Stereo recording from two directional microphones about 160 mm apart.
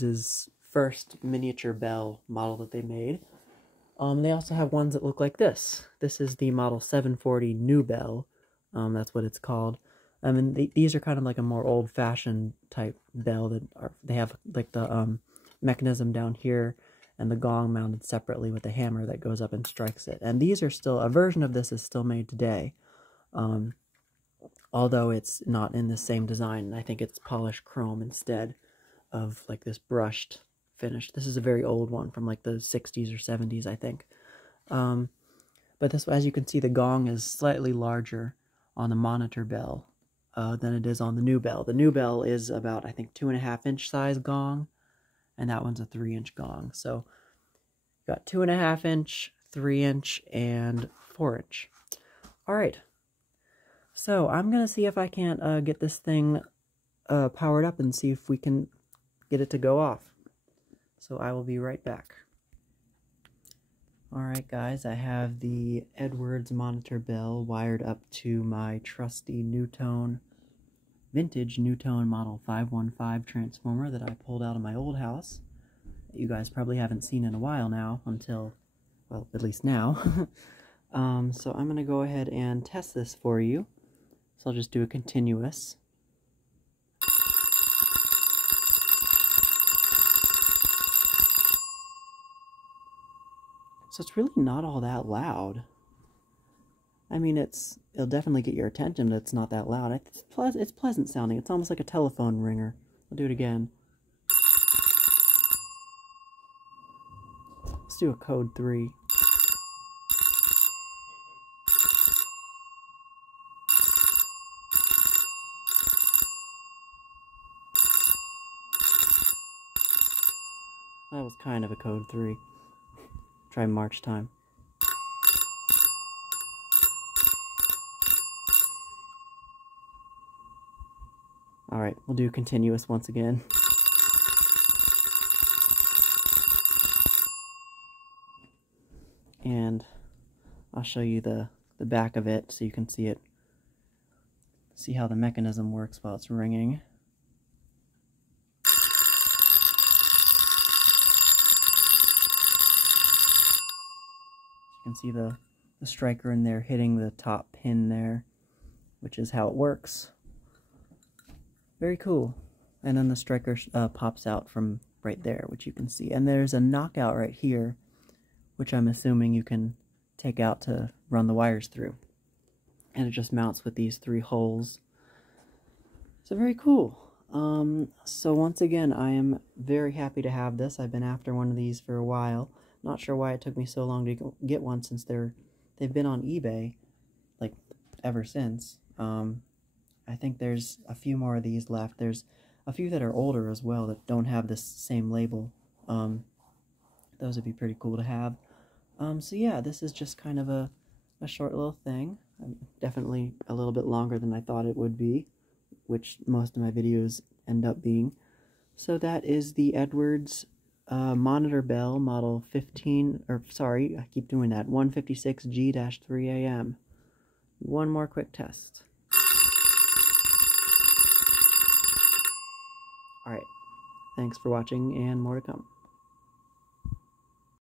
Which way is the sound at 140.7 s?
10° left (ahead or behind).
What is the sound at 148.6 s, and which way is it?
Telephone bell ringing, 15° left (ahead or behind).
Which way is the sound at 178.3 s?
15° left (ahead or behind).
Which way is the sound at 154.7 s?
10° left (ahead or behind).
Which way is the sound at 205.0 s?
10° left (ahead or behind).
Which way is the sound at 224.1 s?
Centre (ahead or behind).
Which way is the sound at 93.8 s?
Centre (ahead or behind).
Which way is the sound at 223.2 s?
5° left (ahead or behind).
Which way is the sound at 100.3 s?
10° right (ahead or behind).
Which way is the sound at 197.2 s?
Centre (ahead or behind).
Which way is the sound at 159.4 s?
20° left (ahead or behind).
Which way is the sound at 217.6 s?
10° left (ahead or behind).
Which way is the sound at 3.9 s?
35° left (ahead or behind).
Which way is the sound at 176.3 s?
Centre (ahead or behind).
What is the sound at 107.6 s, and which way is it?
Speech, 15° left (ahead or behind).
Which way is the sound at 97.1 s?
20° left (ahead or behind).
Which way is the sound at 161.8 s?
15° left (ahead or behind).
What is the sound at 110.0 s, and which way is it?
Bicycle bell, centre (ahead or behind).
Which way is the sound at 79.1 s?
20° left (ahead or behind).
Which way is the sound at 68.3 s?
Centre (ahead or behind).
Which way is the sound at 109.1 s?
Centre (ahead or behind).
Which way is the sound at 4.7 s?
15° left (ahead or behind).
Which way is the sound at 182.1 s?
Centre (ahead or behind).